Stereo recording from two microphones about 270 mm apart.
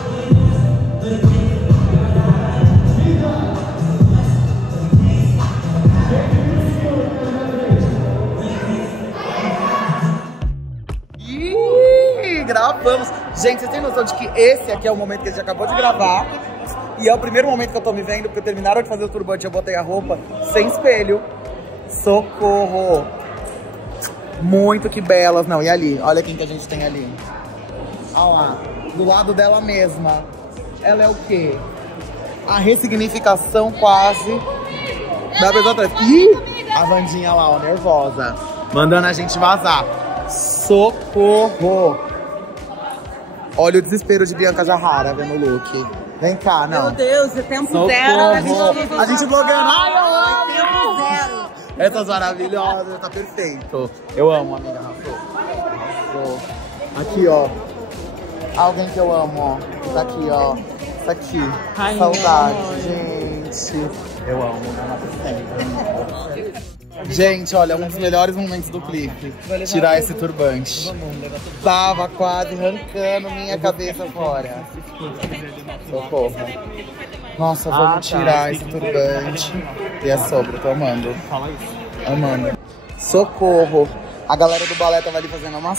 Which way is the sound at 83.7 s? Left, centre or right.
Centre.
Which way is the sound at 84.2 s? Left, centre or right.
Centre.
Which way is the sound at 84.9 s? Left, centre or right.
Centre.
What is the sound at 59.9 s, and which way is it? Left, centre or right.
Speech, centre.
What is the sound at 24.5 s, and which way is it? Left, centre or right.
Speech, centre.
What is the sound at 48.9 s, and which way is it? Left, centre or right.
A man's voice, centre.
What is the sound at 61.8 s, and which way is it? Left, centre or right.
Speech, centre.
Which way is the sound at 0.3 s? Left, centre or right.
Centre.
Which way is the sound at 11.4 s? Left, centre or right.
Centre.